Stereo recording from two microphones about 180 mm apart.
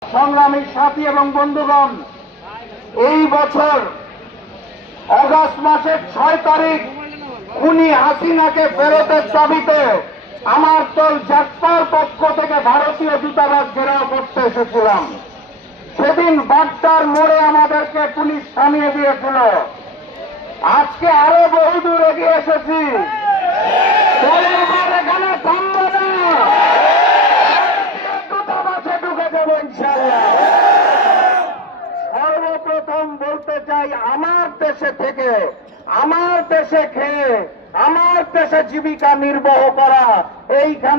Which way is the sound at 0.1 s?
25° left (ahead or behind).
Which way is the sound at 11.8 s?
30° left (ahead or behind).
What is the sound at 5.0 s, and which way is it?
A man's voice, 25° left (ahead or behind).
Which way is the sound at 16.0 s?
20° left (ahead or behind).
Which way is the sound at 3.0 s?
25° left (ahead or behind).